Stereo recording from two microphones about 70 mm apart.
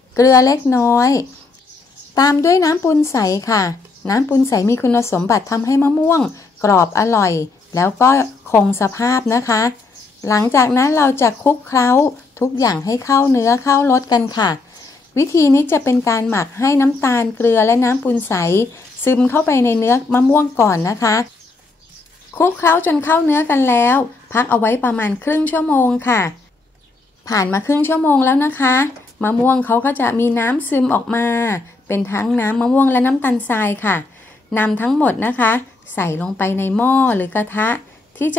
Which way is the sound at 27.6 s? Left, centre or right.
Left.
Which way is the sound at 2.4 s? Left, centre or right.
Left.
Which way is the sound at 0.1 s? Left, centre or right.
Left.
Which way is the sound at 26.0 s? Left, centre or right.
Left.